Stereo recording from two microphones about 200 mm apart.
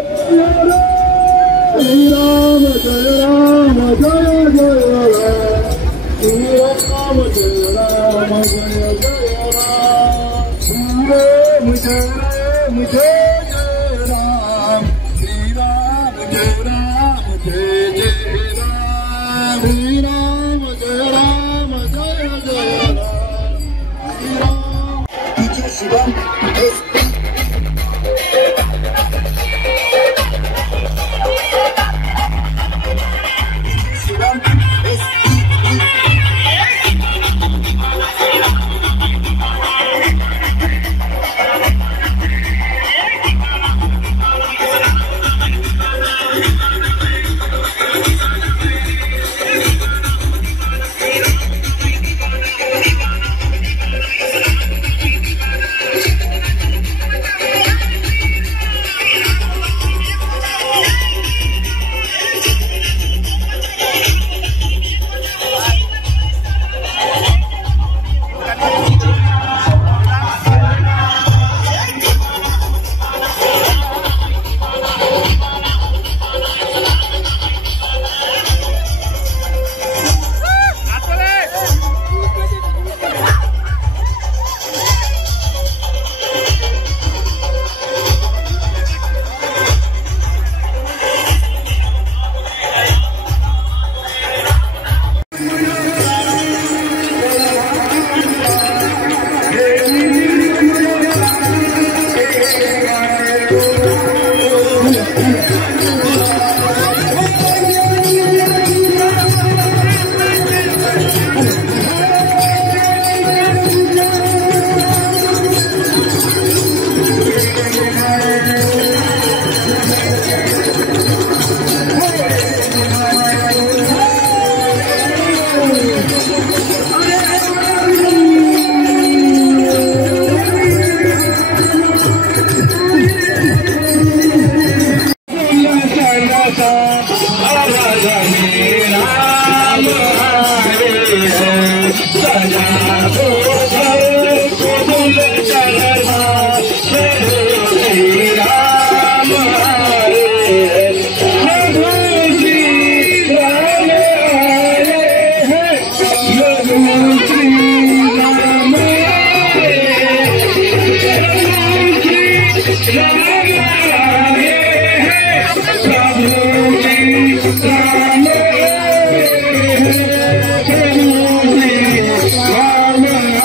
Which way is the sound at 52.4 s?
35° left (ahead or behind).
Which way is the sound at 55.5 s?
50° left (ahead or behind).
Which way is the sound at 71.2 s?
25° left (ahead or behind).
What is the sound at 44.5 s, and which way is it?
Music, 35° left (ahead or behind).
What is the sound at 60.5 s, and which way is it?
Music, 45° left (ahead or behind).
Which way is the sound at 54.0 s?
40° left (ahead or behind).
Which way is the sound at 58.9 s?
45° left (ahead or behind).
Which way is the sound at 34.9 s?
30° left (ahead or behind).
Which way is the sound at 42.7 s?
45° left (ahead or behind).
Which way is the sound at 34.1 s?
50° left (ahead or behind).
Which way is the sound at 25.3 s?
40° left (ahead or behind).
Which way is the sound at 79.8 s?
35° left (ahead or behind).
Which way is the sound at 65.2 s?
25° left (ahead or behind).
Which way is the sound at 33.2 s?
35° left (ahead or behind).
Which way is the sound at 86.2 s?
30° left (ahead or behind).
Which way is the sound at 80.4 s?
50° left (ahead or behind).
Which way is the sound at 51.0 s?
35° left (ahead or behind).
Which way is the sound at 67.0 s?
30° left (ahead or behind).